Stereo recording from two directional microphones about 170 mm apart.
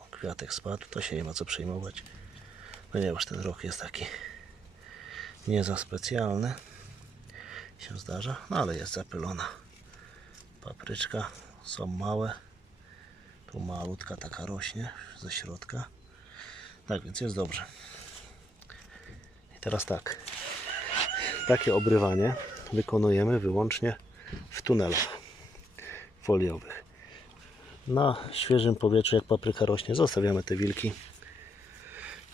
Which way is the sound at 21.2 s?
10° left (ahead or behind).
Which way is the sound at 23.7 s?
15° left (ahead or behind).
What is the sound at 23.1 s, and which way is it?
Speech, 15° left (ahead or behind).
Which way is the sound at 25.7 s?
15° left (ahead or behind).